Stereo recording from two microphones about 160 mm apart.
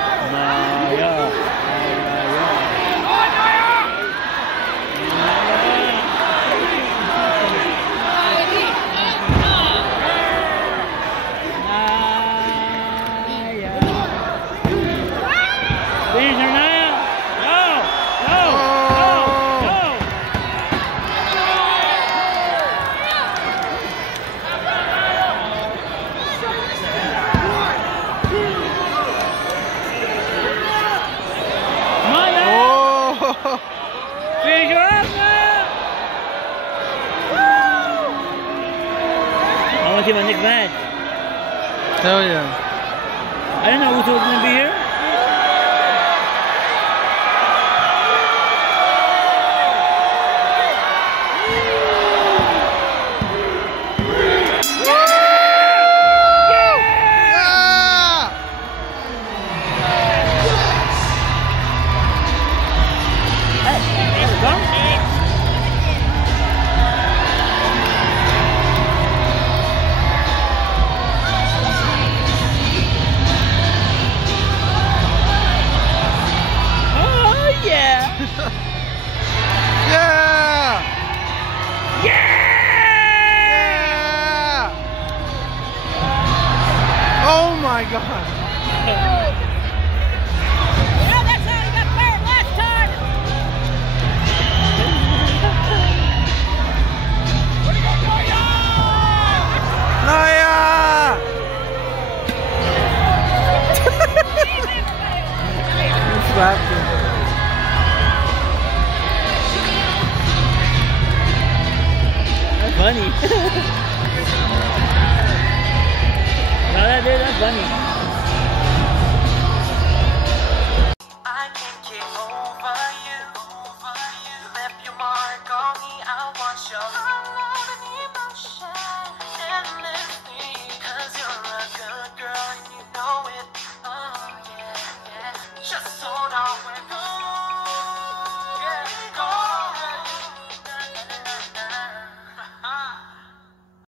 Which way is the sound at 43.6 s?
75° left (ahead or behind).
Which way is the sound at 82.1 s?
60° left (ahead or behind).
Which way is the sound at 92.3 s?
30° left (ahead or behind).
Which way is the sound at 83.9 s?
5° left (ahead or behind).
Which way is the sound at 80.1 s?
Centre (ahead or behind).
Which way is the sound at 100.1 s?
5° right (ahead or behind).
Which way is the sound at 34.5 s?
75° left (ahead or behind).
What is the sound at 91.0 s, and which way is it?
Music, 30° left (ahead or behind).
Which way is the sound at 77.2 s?
90° left.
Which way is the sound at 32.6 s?
10° left (ahead or behind).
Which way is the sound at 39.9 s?
85° left.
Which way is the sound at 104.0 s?
Centre (ahead or behind).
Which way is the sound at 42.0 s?
5° left (ahead or behind).